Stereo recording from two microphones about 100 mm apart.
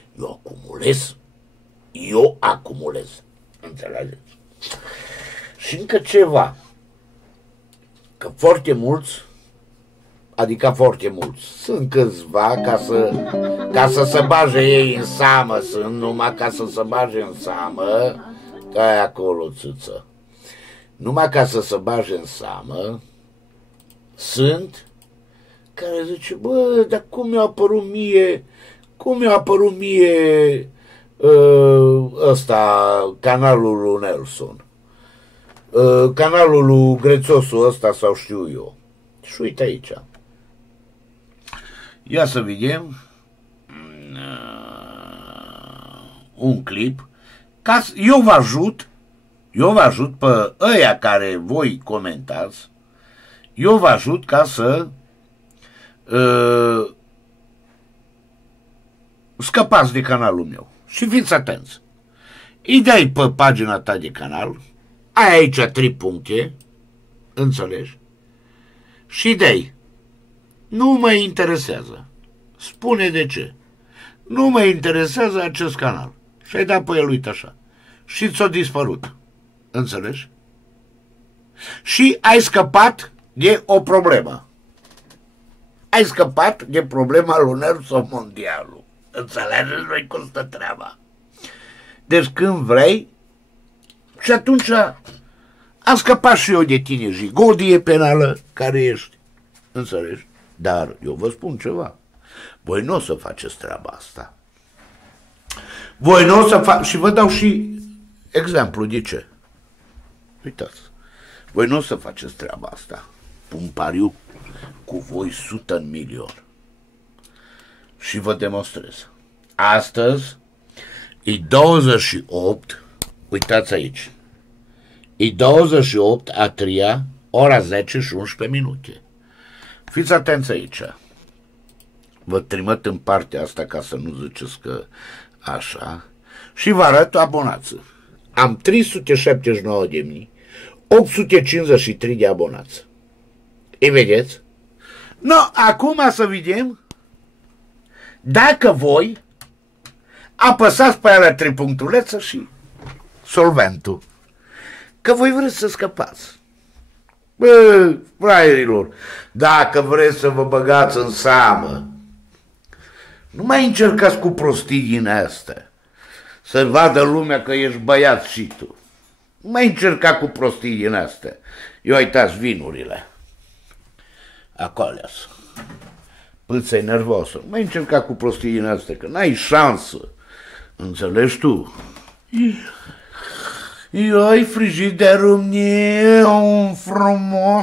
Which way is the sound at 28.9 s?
5° left (ahead or behind).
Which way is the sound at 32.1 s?
Centre (ahead or behind).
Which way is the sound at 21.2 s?
5° right (ahead or behind).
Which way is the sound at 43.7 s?
10° left (ahead or behind).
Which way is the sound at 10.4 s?
Centre (ahead or behind).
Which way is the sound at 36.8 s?
20° left (ahead or behind).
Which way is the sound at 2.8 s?
10° left (ahead or behind).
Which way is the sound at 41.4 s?
10° left (ahead or behind).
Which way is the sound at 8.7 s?
Centre (ahead or behind).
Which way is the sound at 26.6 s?
5° right (ahead or behind).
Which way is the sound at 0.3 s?
5° right (ahead or behind).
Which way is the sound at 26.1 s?
5° left (ahead or behind).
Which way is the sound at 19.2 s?
15° left (ahead or behind).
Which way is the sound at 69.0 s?
5° right (ahead or behind).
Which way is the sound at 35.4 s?
20° left (ahead or behind).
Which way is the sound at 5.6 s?
Centre (ahead or behind).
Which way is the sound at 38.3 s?
15° left (ahead or behind).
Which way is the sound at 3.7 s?
35° right (ahead or behind).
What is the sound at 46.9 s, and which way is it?
Speech, 10° left (ahead or behind).